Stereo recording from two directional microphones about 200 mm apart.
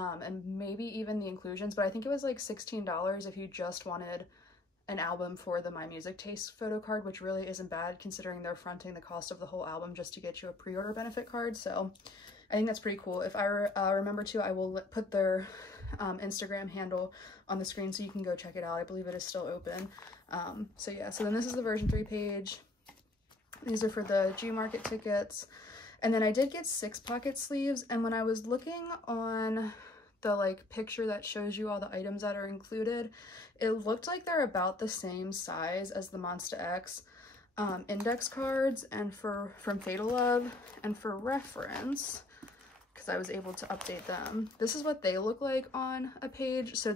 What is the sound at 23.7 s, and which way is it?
A woman's voice, 20° left (ahead or behind).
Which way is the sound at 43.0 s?
10° left (ahead or behind).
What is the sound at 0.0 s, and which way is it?
A woman's voice, 15° left (ahead or behind).